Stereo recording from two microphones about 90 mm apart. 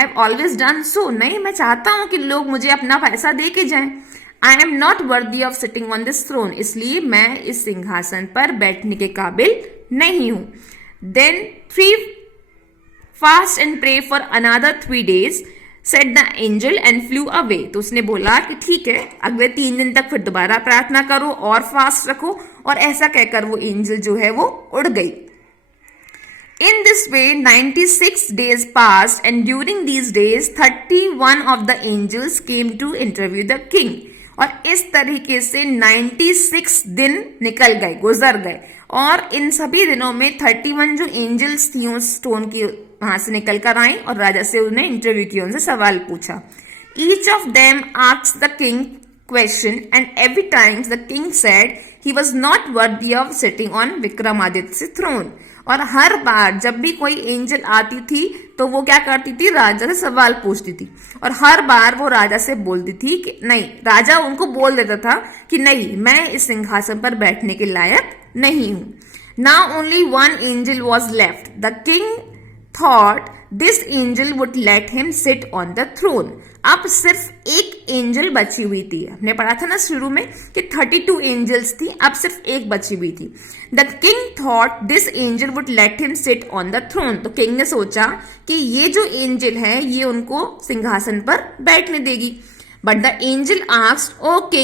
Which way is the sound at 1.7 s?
35° left (ahead or behind).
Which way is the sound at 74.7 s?
30° left (ahead or behind).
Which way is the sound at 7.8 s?
30° left (ahead or behind).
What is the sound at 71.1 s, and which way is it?
A woman's voice, 30° left (ahead or behind).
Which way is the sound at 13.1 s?
20° left (ahead or behind).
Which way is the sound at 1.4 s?
20° left (ahead or behind).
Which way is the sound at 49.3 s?
35° left (ahead or behind).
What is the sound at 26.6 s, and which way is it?
A woman's voice, 30° left (ahead or behind).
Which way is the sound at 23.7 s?
25° left (ahead or behind).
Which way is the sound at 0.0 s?
35° left (ahead or behind).